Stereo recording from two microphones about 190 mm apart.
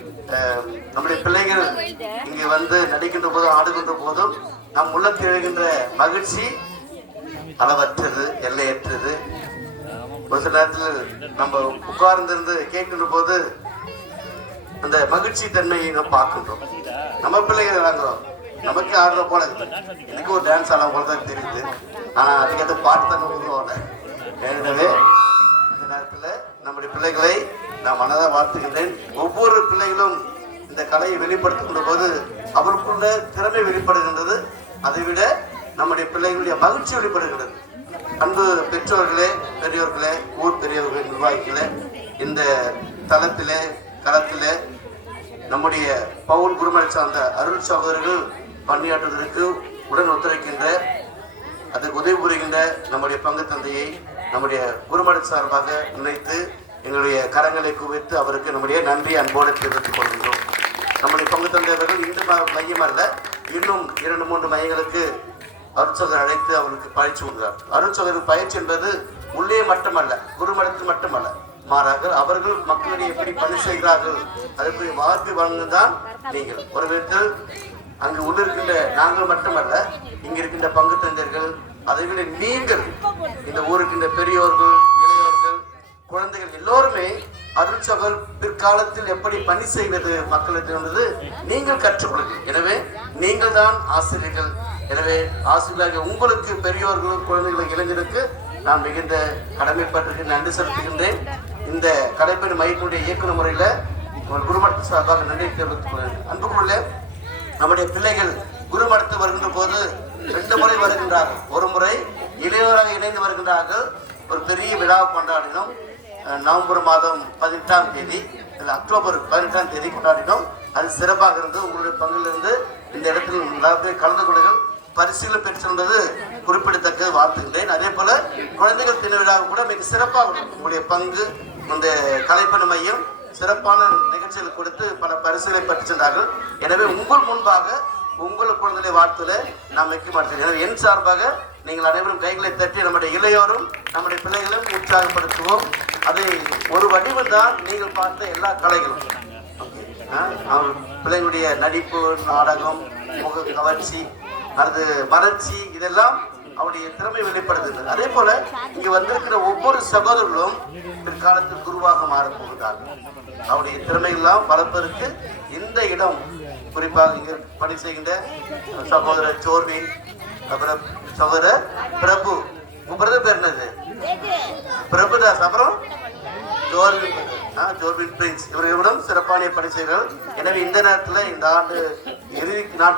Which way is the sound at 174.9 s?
20° left (ahead or behind).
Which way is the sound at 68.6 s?
20° left (ahead or behind).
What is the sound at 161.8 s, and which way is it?
A man's voice, 20° left (ahead or behind).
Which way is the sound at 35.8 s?
20° left (ahead or behind).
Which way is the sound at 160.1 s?
20° left (ahead or behind).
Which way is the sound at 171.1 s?
20° left (ahead or behind).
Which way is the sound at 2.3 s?
20° left (ahead or behind).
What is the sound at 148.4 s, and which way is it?
A man's voice, 20° left (ahead or behind).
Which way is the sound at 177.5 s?
20° left (ahead or behind).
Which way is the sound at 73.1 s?
25° right (ahead or behind).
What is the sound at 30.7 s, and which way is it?
Music, 20° left (ahead or behind).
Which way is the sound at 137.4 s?
20° left (ahead or behind).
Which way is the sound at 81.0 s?
20° left (ahead or behind).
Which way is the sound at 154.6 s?
20° left (ahead or behind).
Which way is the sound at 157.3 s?
20° left (ahead or behind).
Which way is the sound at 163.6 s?
20° left (ahead or behind).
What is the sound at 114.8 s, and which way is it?
A man's voice, 25° right (ahead or behind).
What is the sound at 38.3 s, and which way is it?
Music, 20° left (ahead or behind).